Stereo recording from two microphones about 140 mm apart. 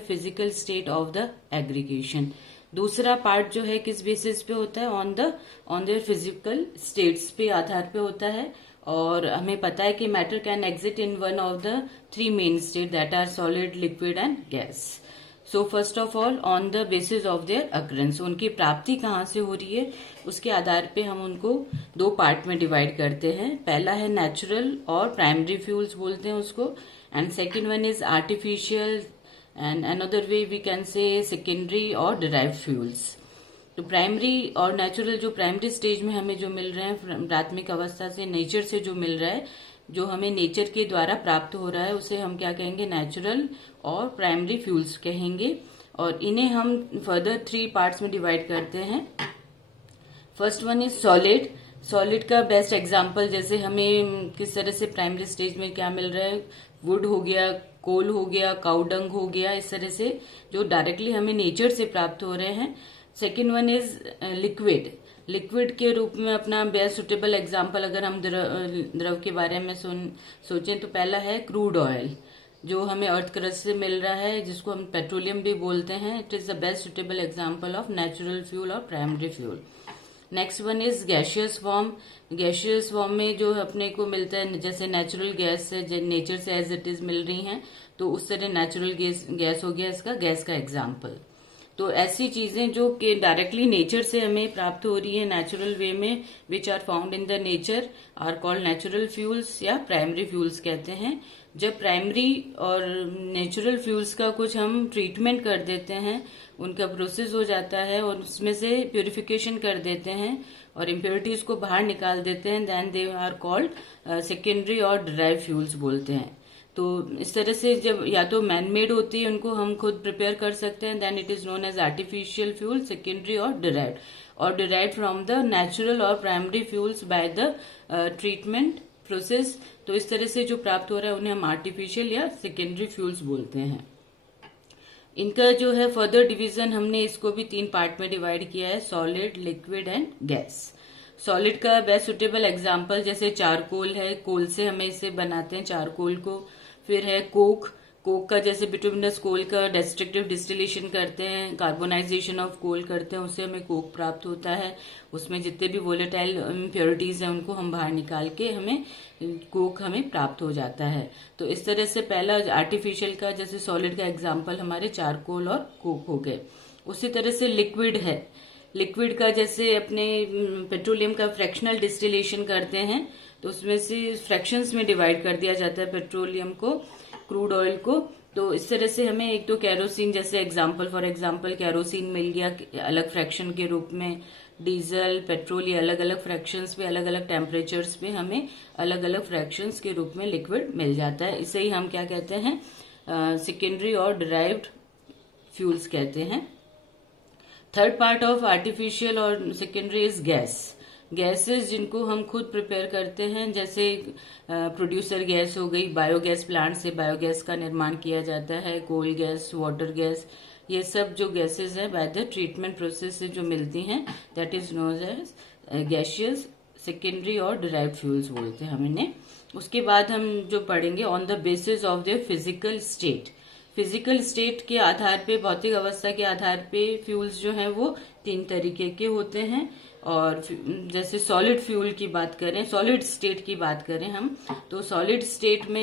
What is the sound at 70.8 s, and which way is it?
Speech, 35° left (ahead or behind).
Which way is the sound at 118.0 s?
50° left (ahead or behind).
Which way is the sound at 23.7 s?
45° left (ahead or behind).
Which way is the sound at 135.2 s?
45° left (ahead or behind).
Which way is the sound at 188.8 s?
45° left (ahead or behind).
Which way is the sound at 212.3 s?
45° left (ahead or behind).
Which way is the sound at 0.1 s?
45° left (ahead or behind).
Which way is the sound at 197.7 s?
45° left (ahead or behind).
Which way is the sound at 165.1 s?
45° left (ahead or behind).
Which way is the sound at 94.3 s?
50° left (ahead or behind).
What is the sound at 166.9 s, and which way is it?
A woman's voice, 45° left (ahead or behind).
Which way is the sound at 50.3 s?
40° left (ahead or behind).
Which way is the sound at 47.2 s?
40° left (ahead or behind).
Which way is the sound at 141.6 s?
45° left (ahead or behind).